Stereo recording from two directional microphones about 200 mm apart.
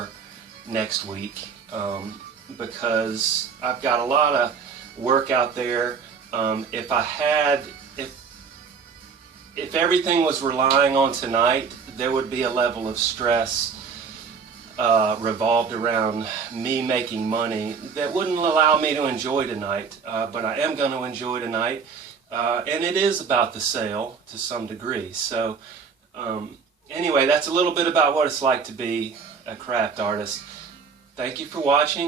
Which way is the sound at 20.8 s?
25° right (ahead or behind).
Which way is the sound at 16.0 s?
30° right (ahead or behind).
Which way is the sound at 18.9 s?
25° right (ahead or behind).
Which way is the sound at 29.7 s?
25° right (ahead or behind).